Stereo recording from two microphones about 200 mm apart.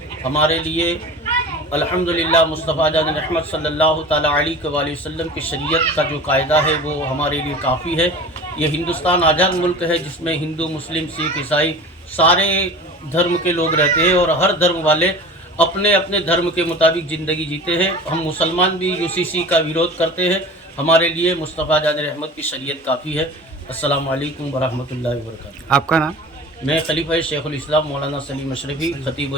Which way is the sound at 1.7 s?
10° left (ahead or behind).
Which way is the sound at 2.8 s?
10° left (ahead or behind).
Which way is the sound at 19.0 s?
10° left (ahead or behind).